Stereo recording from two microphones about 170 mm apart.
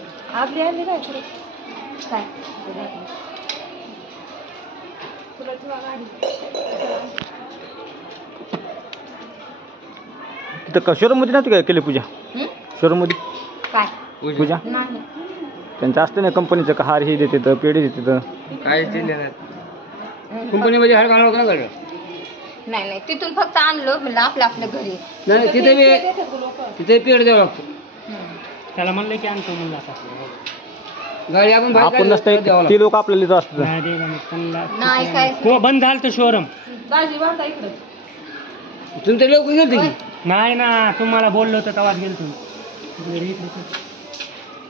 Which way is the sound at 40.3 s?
50° right (ahead or behind).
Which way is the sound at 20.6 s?
90° left.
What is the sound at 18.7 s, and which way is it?
A man's voice, 90° left.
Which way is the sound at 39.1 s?
70° left (ahead or behind).